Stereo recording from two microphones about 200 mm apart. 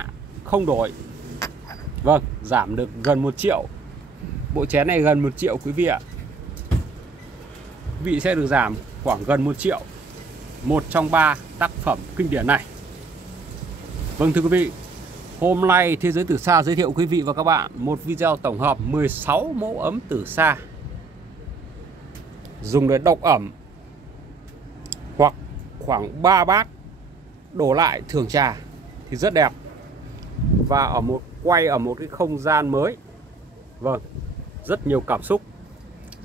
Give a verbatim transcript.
không đổi. Vâng, giảm được gần một triệu. Bộ chén này gần một triệu quý vị ạ. Quý vị sẽ được giảm khoảng gần một triệu. Một trong ba tác phẩm kinh điển này. Vâng thưa quý vị, hôm nay Thế Giới Từ Xa giới thiệu quý vị và các bạn một video tổng hợp mười sáu mẫu ấm từ xa dùng để độc ẩm, hoặc khoảng ba bát đổ lại thưởng trà thì rất đẹp. Và ở một quay ở một cái không gian mới. Vâng, rất nhiều cảm xúc.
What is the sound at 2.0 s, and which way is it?
Speech, 10° right (ahead or behind).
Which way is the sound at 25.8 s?
20° right (ahead or behind).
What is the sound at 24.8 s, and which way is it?
Clicking, 15° right (ahead or behind).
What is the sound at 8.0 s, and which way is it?
Speech, 5° right (ahead or behind).